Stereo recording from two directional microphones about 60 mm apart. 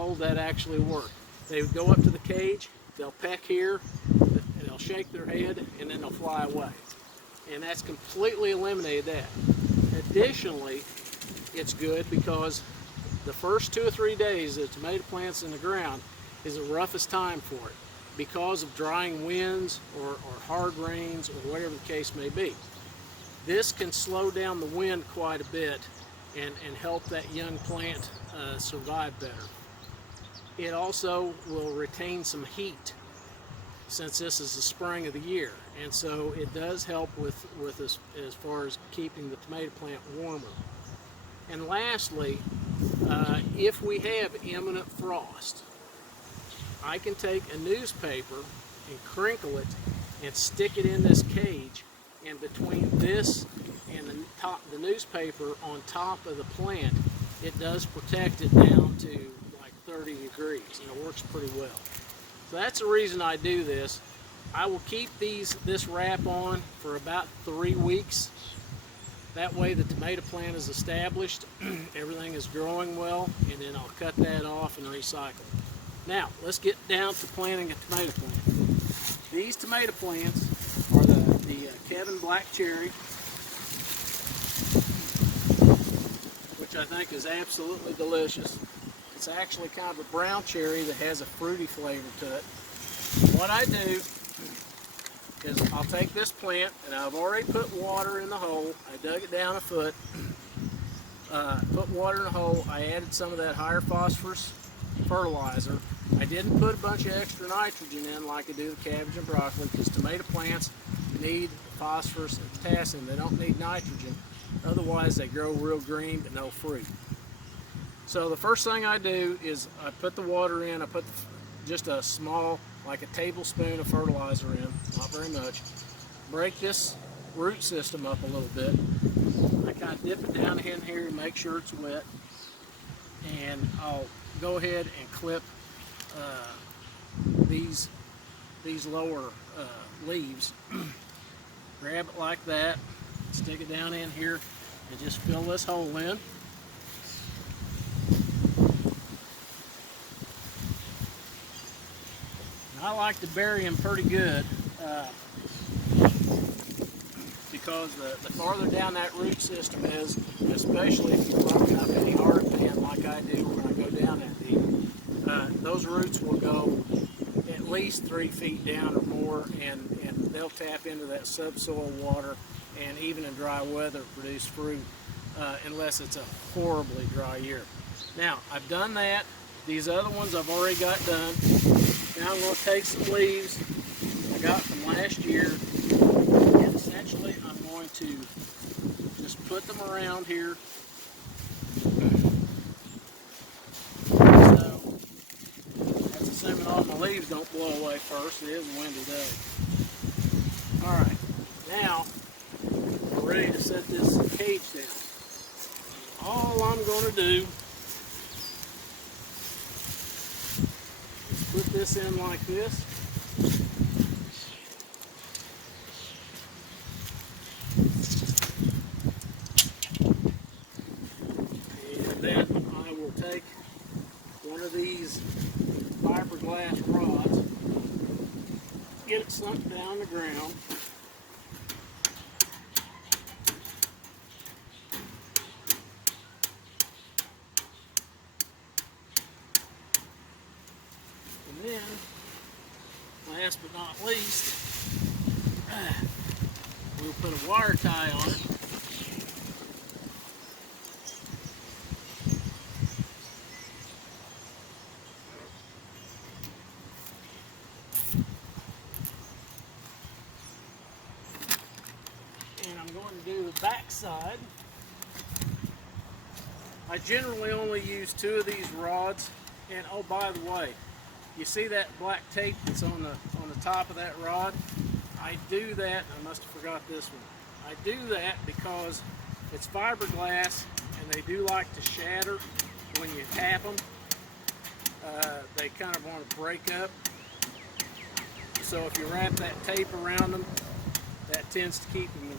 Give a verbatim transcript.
that actually work. They go up to the cage, they'll peck here, and they'll shake their head, and then they'll fly away. And that's completely eliminated that. Additionally, it's good because the first two or three days the tomato plant's in the ground is the roughest time for it because of drying winds or, or hard rains or whatever the case may be. This can slow down the wind quite a bit and, and help that young plant uh, survive better. It also will retain some heat since this is the spring of the year, and so it does help with, with as, as far as keeping the tomato plant warmer. And lastly, uh, if we have imminent frost, I can take a newspaper and crinkle it and stick it in this cage, and between this and the, top, the newspaper on top of the plant, it does protect it down to like thirty degrees, and it works pretty well. So that's the reason I do this. I will keep these this wrap on for about three weeks. That way the tomato plant is established, everything is growing well, and then I'll cut that off and recycle. Now, let's get down to planting a tomato plant. These tomato plants are the, the uh, Kevin Black Cherry, which I think is absolutely delicious. It's actually kind of a brown cherry that has a fruity flavor to it. What I do is I'll take this plant, and I've already put water in the hole. I dug it down a foot, uh, put water in the hole. I added some of that higher phosphorus fertilizer. I didn't put a bunch of extra nitrogen in like I do the cabbage and broccoli, because tomato plants need phosphorus and potassium. They don't need nitrogen. Otherwise they grow real green but no fruit. So the first thing I do is I put the water in. I put the, just a small, like a tablespoon of fertilizer in, not very much. Break this root system up a little bit. I kind of dip it down in here to make sure it's wet, and I'll go ahead and clip uh, these these lower uh, leaves. Grab it like that, stick it down in here, and just fill this hole in. I like to bury them pretty good uh, because the, the farther down that root system is, especially if you're broken up any hard pan like I do when I go down that deep, uh, those roots will go at least three feet down or more, and, and they'll tap into that subsoil water, and even in dry weather produce fruit uh, unless it's a horribly dry year. Now, I've done that. These other ones I've already got done. Now I'm going to take some leaves I got from last year, and essentially I'm going to just put them around here. So that's assuming all my leaves don't blow away first. It is a windy day. Alright, now we're ready to set this cage down. All I'm going to do put this in like this. And then I will take one of these fiberglass rods, get it sunk down the ground. And then, last but not least, we'll put a wire tie on it. And I'm going to do the back side. I generally only use two of these rods. And oh, by the way, you see that black tape that's on the on the top of that rod? I do that, I must have forgot this one. I do that because it's fiberglass and they do like to shatter when you tap them. Uh, they kind of want to break up. So if you wrap that tape around them, that tends to keep them in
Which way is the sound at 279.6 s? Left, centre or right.
Left.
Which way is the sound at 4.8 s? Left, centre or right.
Centre.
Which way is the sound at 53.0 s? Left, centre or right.
Centre.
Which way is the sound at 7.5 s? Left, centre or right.
Centre.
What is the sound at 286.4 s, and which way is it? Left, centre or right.
Speech, left.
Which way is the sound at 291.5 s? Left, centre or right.
Left.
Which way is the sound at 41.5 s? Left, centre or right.
Centre.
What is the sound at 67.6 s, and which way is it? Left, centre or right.
Speech, centre.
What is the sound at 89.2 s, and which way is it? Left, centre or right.
Speech, left.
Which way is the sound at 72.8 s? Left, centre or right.
Centre.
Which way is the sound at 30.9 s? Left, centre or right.
Centre.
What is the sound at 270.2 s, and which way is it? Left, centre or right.
Speech, left.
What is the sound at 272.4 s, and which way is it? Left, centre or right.
Speech, left.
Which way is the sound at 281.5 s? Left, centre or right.
Left.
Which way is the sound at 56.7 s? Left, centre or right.
Centre.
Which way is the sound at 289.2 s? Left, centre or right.
Left.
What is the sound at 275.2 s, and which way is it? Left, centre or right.
Speech, left.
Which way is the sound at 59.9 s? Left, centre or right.
Centre.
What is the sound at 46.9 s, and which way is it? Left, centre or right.
Speech, centre.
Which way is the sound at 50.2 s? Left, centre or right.
Centre.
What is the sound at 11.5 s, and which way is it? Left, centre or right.
Speech, centre.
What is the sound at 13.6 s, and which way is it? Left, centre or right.
Speech, centre.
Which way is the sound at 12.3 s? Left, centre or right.
Centre.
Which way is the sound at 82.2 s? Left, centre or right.
Left.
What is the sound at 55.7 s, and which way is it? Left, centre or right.
Speech, centre.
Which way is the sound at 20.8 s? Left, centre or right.
Centre.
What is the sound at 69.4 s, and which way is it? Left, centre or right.
Speech, centre.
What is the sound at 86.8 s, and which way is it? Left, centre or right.
Speech, left.